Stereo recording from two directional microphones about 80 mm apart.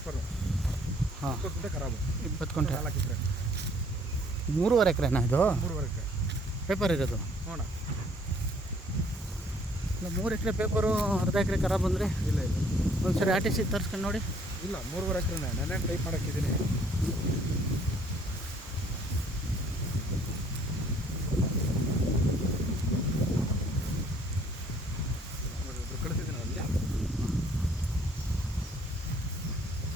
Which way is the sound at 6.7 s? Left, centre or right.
Centre.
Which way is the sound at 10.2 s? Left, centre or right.
Centre.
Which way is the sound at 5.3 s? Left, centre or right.
Left.